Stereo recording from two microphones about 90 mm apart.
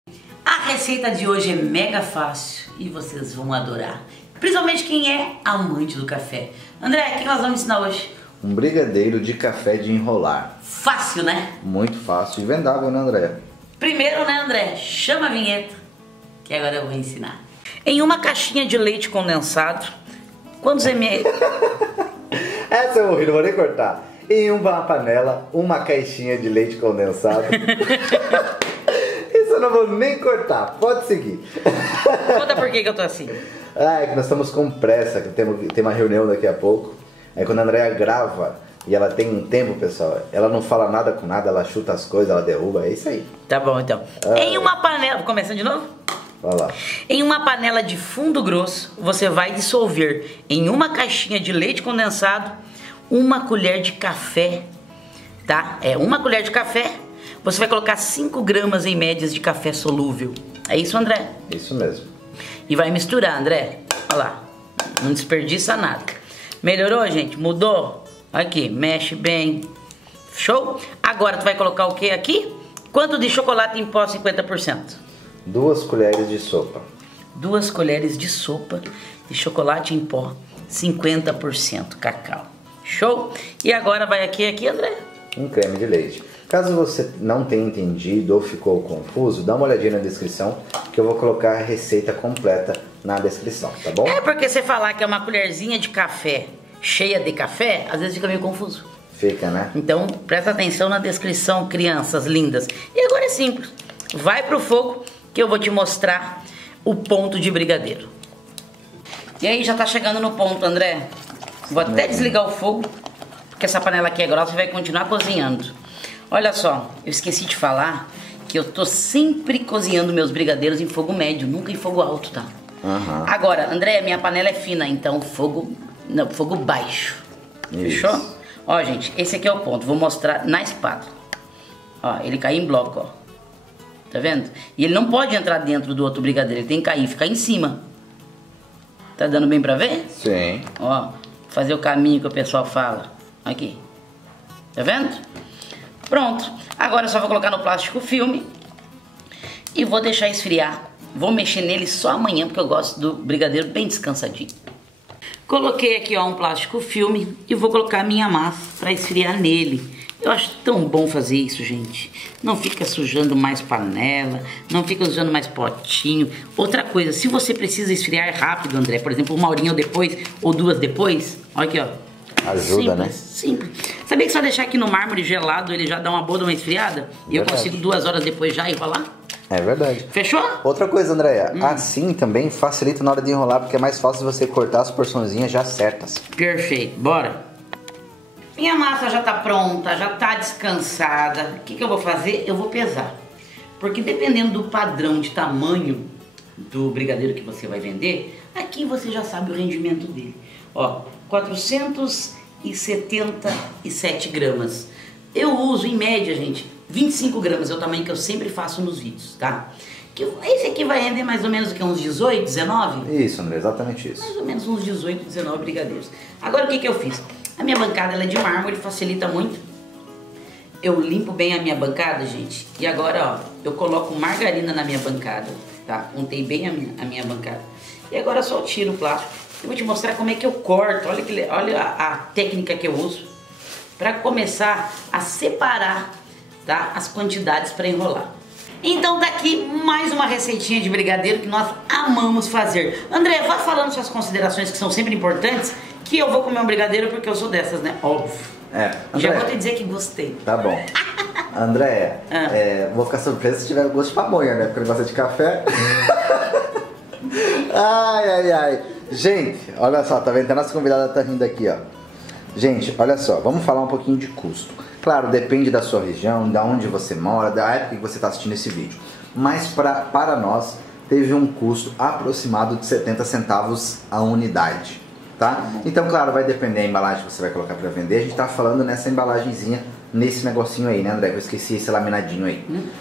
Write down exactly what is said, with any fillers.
A receita de hoje é mega fácil e vocês vão adorar. Principalmente quem é amante do café. André, o que nós vamos ensinar hoje? Um brigadeiro de café de enrolar. Fácil, né? Muito fácil e vendável, né, André? Primeiro, né, André? Chama a vinheta, que agora eu vou ensinar. Em uma caixinha de leite condensado, quantos mililitros? Essa eu ouvi, não vou nem cortar. Em uma panela, uma caixinha de leite condensado. Isso eu não vou nem cortar, pode seguir. Conta por que que eu tô assim. Ah, é que nós estamos com pressa, que temos, tem uma reunião daqui a pouco. Aí quando a Andrea grava e ela tem um tempo, pessoal, ela não fala nada com nada, ela chuta as coisas, ela derruba, é isso aí. Tá bom, então. Ah, em uma panela... Começando de novo? Vai lá. Em uma panela de fundo grosso, você vai dissolver em uma caixinha de leite condensado uma colher de café, tá? É uma colher de café. Você vai colocar cinco gramas em médias de café solúvel. É isso, André? Isso mesmo. E vai misturar, André. Olha lá. Não desperdiça nada. Melhorou, gente? Mudou? Aqui, mexe bem. Show? Agora tu vai colocar o que aqui? Quanto de chocolate em pó cinquenta por cento? Duas colheres de sopa. Duas colheres de sopa de chocolate em pó cinquenta por cento cacau. Show? E agora vai aqui, aqui, André? Um creme de leite. Caso você não tenha entendido ou ficou confuso, dá uma olhadinha na descrição que eu vou colocar a receita completa na descrição, tá bom? É porque você falar que é uma colherzinha de café cheia de café, às vezes fica meio confuso. Fica, né? Então presta atenção na descrição, crianças lindas. E agora é simples. Vai pro fogo que eu vou te mostrar o ponto de brigadeiro. E aí já tá chegando no ponto, André. Vou até desligar o fogo, porque essa panela aqui é grossa e vai continuar cozinhando. Olha só, eu esqueci de falar que eu tô sempre cozinhando meus brigadeiros em fogo médio, nunca em fogo alto, tá? Uhum. Agora, André, minha panela é fina, então fogo, não, fogo baixo. Isso. Fechou? Ó, gente, esse aqui é o ponto, vou mostrar na espátula. Ó, ele cai em bloco, ó. Tá vendo? E ele não pode entrar dentro do outro brigadeiro, ele tem que cair, ficar em cima. Tá dando bem pra ver? Sim. Ó, fazer o caminho que o pessoal fala. Aqui. Tá vendo? Pronto, agora eu só vou colocar no plástico filme e vou deixar esfriar. Vou mexer nele só amanhã porque eu gosto do brigadeiro bem descansadinho. Coloquei aqui, ó, um plástico filme e vou colocar a minha massa para esfriar nele. Eu acho tão bom fazer isso, gente. Não fica sujando mais panela, não fica usando mais potinho. Outra coisa, se você precisa esfriar rápido, André, por exemplo, uma horinha depois ou duas depois, olha aqui, ó. Ajuda, simples, né? Simples. Sabia que só deixar aqui no mármore gelado ele já dá uma boa de uma esfriada? E eu consigo duas horas depois já enrolar? É verdade. Fechou? Outra coisa, Andréia, hum. assim também facilita na hora de enrolar, porque é mais fácil você cortar as porçõezinhas já certas. Perfeito, bora. Minha massa já tá pronta, já tá descansada. O que que eu vou fazer? Eu vou pesar. Porque dependendo do padrão de tamanho do brigadeiro que você vai vender, aqui você já sabe o rendimento dele. Ó, quatrocentos e setenta e sete gramas. Eu uso em média, gente, vinte e cinco gramas, é o tamanho que eu sempre faço nos vídeos, tá? Que esse aqui vai render mais ou menos o que, uns dezoito, dezenove? Isso, André, exatamente isso. Mais ou menos uns dezoito, dezenove brigadeiros. Agora o que que eu fiz? A minha bancada ela é de mármore, facilita muito. Eu limpo bem a minha bancada, gente. E agora, ó, eu coloco margarina na minha bancada, tá? Untei bem a minha, a minha bancada. E agora eu só tiro o plástico. Eu vou te mostrar como é que eu corto, olha, que, olha a, a técnica que eu uso para começar a separar, tá, as quantidades para enrolar. Então tá aqui mais uma receitinha de brigadeiro que nós amamos fazer. André, vá falando suas considerações que são sempre importantes, que eu vou comer um brigadeiro porque eu sou dessas, né? Óbvio. É, André, já vou te dizer que gostei. Tá bom. André, ah. é, vou ficar surpresa se tiver gosto de pamonha, né? Porque ele gosta de café. Ai, ai, ai. Gente, olha só, tá vendo? A nossa convidada tá rindo aqui, ó. Gente, olha só, vamos falar um pouquinho de custo. Claro, depende da sua região, da onde você mora, da época que você tá assistindo esse vídeo. Mas pra, para nós, teve um custo aproximado de setenta centavos a unidade, tá? Então, claro, vai depender da embalagem que você vai colocar pra vender. A gente tá falando nessa embalagenzinha, nesse negocinho aí, né, André? Eu esqueci esse laminadinho aí. Hum.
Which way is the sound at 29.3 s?
5° right (ahead or behind).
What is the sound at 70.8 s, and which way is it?
Speech, centre (ahead or behind).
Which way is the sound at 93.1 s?
Centre (ahead or behind).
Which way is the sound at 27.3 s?
5° left (ahead or behind).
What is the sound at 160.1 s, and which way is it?
Speech, 10° right (ahead or behind).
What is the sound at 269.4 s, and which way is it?
Speech, 15° left (ahead or behind).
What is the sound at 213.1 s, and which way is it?
Speech, 15° right (ahead or behind).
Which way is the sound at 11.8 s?
80° left.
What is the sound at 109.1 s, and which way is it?
Speech, centre (ahead or behind).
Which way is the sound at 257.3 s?
20° left (ahead or behind).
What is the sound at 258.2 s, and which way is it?
A woman's voice, centre (ahead or behind).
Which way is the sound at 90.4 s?
45° left (ahead or behind).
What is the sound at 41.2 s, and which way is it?
Speech, 35° left (ahead or behind).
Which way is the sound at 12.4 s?
55° left (ahead or behind).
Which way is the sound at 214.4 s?
Centre (ahead or behind).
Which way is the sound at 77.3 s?
15° right (ahead or behind).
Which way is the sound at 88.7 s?
40° left (ahead or behind).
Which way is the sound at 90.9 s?
35° left (ahead or behind).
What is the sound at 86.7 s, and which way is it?
Speech, 35° left (ahead or behind).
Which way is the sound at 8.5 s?
55° left (ahead or behind).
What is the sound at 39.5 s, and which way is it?
Speech, 5° left (ahead or behind).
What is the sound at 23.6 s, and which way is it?
Speech, 15° left (ahead or behind).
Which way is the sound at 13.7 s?
Centre (ahead or behind).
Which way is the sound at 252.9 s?
30° left (ahead or behind).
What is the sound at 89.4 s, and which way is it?
Speech, 25° left (ahead or behind).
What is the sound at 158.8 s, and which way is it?
A woman's voice, 15° left (ahead or behind).